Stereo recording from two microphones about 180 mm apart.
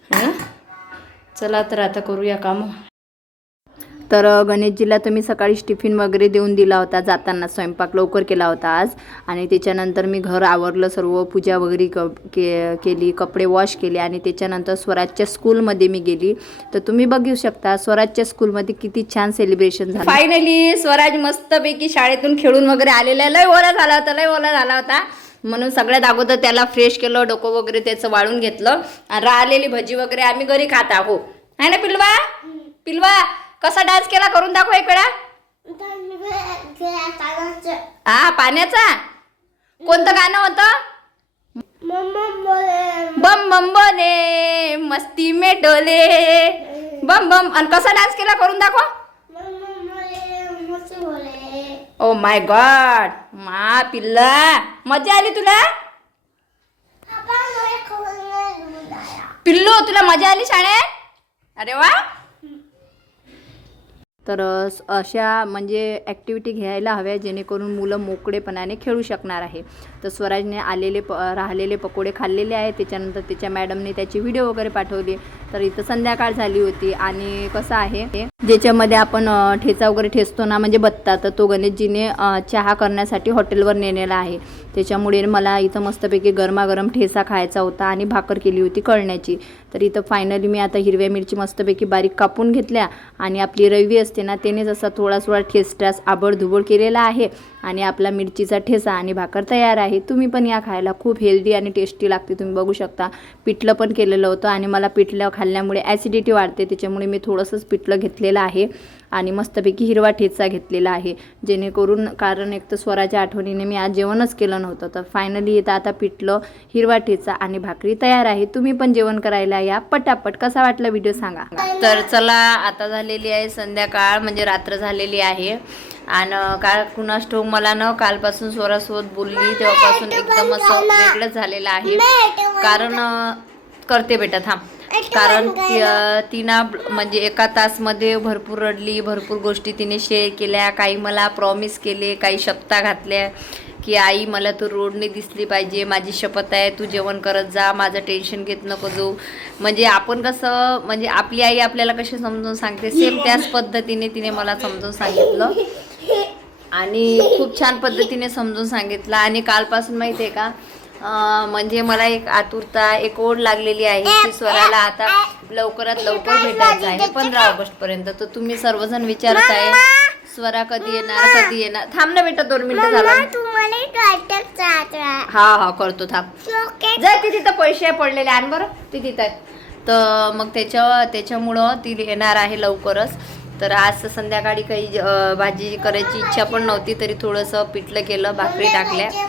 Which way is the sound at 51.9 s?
5° right (ahead or behind).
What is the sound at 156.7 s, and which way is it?
A woman's voice, 25° right (ahead or behind).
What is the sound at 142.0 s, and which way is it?
A woman's voice, 10° right (ahead or behind).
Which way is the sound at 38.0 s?
Centre (ahead or behind).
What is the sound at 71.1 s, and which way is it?
Speech, 5° left (ahead or behind).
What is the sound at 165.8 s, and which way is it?
A woman's voice, 5° left (ahead or behind).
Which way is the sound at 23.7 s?
5° right (ahead or behind).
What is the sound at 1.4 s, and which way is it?
A woman's voice, centre (ahead or behind).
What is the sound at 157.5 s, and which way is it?
A woman's voice, 20° right (ahead or behind).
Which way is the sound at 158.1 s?
5° right (ahead or behind).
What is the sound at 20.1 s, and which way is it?
A woman's voice, 10° right (ahead or behind).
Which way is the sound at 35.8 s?
30° right (ahead or behind).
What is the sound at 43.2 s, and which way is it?
Speech, 5° right (ahead or behind).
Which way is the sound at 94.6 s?
5° left (ahead or behind).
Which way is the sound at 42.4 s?
30° right (ahead or behind).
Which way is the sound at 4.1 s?
10° left (ahead or behind).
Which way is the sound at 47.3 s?
Centre (ahead or behind).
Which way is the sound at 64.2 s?
10° left (ahead or behind).